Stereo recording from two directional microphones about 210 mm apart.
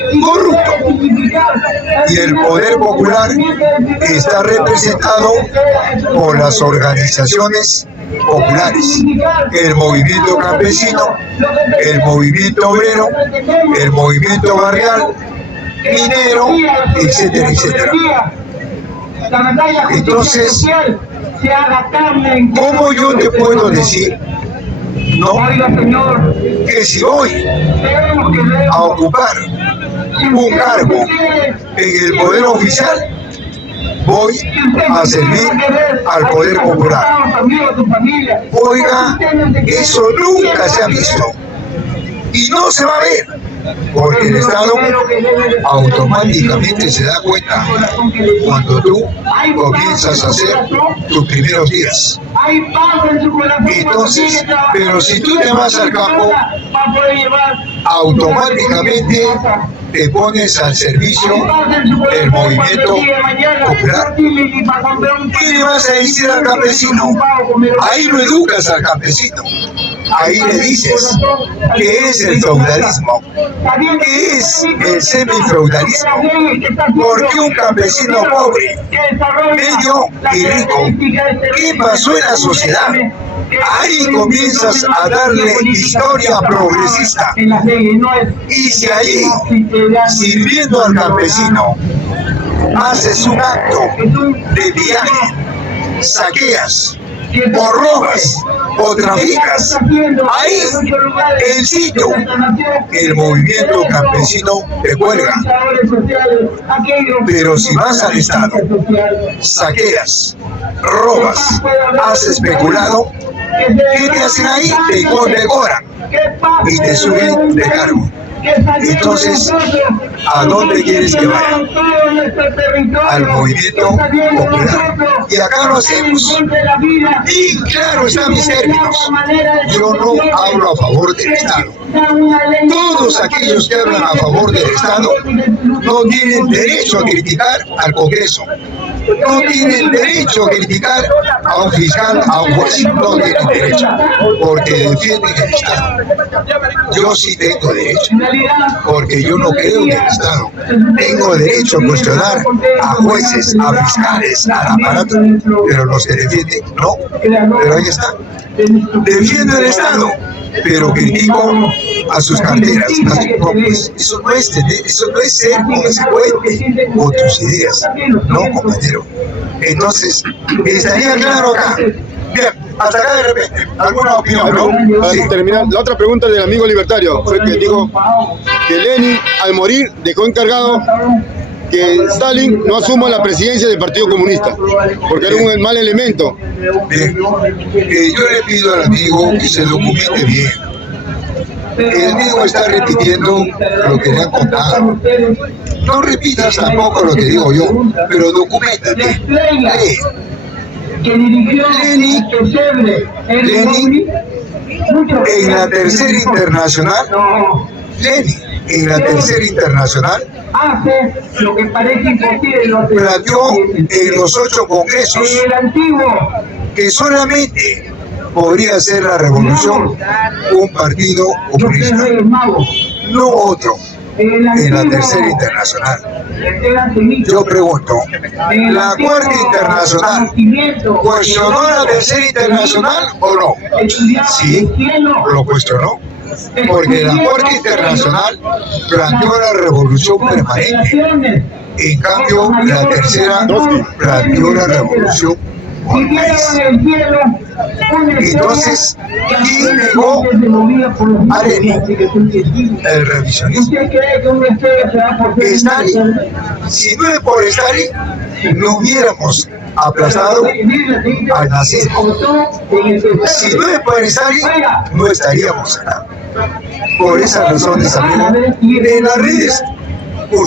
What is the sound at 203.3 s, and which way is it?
A man's voice, 35° right (ahead or behind).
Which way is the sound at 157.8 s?
35° right (ahead or behind).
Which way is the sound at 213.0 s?
35° right (ahead or behind).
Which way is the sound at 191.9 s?
15° right (ahead or behind).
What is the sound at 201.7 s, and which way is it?
A man's voice, 15° right (ahead or behind).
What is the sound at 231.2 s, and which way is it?
A man's voice, 30° right (ahead or behind).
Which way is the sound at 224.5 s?
30° right (ahead or behind).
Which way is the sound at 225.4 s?
30° right (ahead or behind).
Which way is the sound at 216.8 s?
35° right (ahead or behind).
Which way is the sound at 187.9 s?
30° right (ahead or behind).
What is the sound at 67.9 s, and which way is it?
Speech, 30° right (ahead or behind).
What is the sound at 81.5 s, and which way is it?
Speech, 30° right (ahead or behind).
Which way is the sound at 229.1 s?
30° right (ahead or behind).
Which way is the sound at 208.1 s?
35° right (ahead or behind).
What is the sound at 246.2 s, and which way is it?
A man's voice, 35° right (ahead or behind).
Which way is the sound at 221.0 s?
35° right (ahead or behind).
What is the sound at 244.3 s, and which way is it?
A man's voice, 20° right (ahead or behind).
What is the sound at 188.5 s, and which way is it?
A man's voice, 15° right (ahead or behind).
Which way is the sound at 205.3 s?
30° right (ahead or behind).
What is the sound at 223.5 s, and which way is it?
Speech, 15° right (ahead or behind).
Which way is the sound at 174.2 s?
20° right (ahead or behind).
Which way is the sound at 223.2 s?
35° right (ahead or behind).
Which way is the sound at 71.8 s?
35° right (ahead or behind).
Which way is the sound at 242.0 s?
40° right (ahead or behind).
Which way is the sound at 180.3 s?
20° right (ahead or behind).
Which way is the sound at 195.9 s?
20° right (ahead or behind).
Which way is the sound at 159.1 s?
35° right (ahead or behind).